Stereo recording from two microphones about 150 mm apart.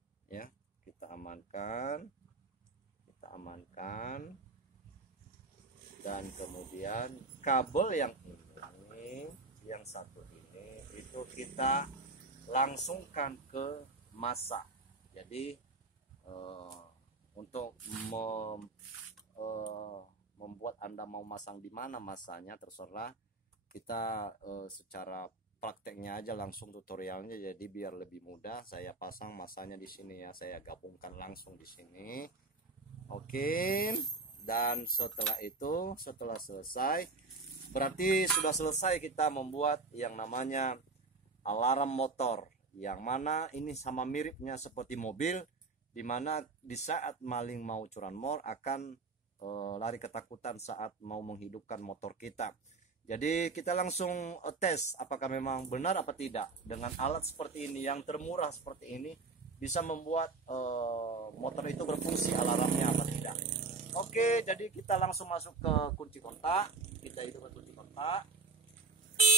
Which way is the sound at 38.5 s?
50° left (ahead or behind).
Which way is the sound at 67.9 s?
40° left (ahead or behind).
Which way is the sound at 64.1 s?
50° left (ahead or behind).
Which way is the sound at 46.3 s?
50° left (ahead or behind).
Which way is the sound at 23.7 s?
65° left (ahead or behind).